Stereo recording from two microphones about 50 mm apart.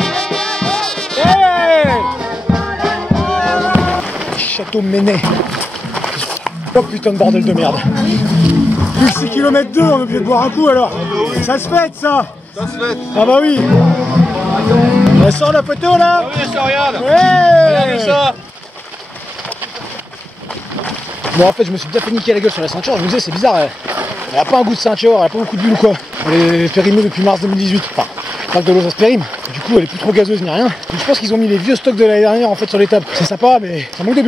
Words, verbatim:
Château Ménet. Oh putain de bordel de merde. Plus six kilomètres deux, on est obligé de boire un coup alors. Ça se fête ça. Ça se fête. Ah bah oui. On sort la photo là. Ah oui, ça regarde. Ouais. Regardez ça. Bon en fait je me suis bien fait niquer la gueule sur la ceinture, je me disais c'est bizarre, elle, elle a pas un goût de ceinture, elle a pas beaucoup de bulles quoi. Elle est périmée depuis mars deux mille dix-huit, enfin pas que de l'eau ça se périme, du coup elle est plus trop gazeuse ni rien. Donc, je pense qu'ils ont mis les vieux stocks de l'année dernière en fait sur les tables, c'est sympa mais ça manque de bulles.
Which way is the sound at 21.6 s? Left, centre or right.
Centre.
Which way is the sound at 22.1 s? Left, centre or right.
Centre.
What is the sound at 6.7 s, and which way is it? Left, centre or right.
Speech, centre.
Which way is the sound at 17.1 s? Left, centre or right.
Centre.